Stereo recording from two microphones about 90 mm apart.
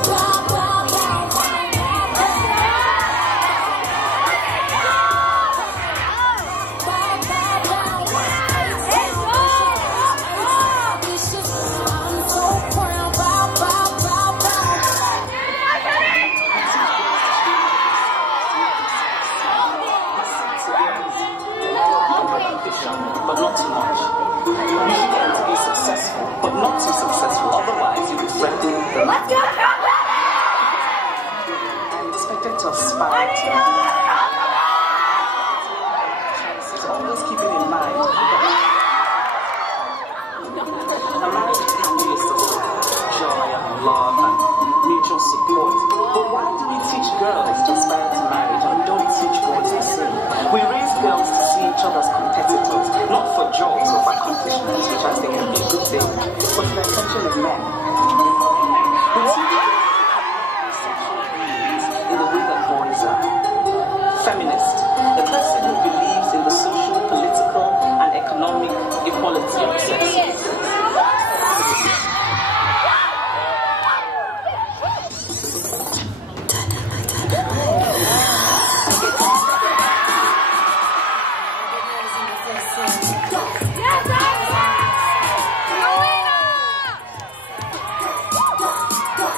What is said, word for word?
But not too much. You should aim to be successful, but not too successful, otherwise you would threaten the Let's go! And expect it to aspire to chances, always keeping in mind that a marriage can be a source of joy and love and mutual support. But why do we teach girls to aspire to marriage and we don't teach boys the same? We raise girls to see each other as competitors, not for jobs or for accomplishments, which I think can be a good thing, but for the attention of men. We want to be sexual beings in the way that boys are. Feminist, a person who believes in the social, political, and economic equality of sexes.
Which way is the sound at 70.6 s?
20° left (ahead or behind).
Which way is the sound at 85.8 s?
35° left (ahead or behind).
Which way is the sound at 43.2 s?
20° left (ahead or behind).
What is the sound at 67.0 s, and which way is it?
Music, 20° left (ahead or behind).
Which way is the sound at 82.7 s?
20° left (ahead or behind).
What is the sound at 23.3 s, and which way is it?
Music, 20° left (ahead or behind).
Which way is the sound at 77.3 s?
20° left (ahead or behind).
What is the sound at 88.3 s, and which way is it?
Music, 20° left (ahead or behind).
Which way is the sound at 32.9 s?
20° left (ahead or behind).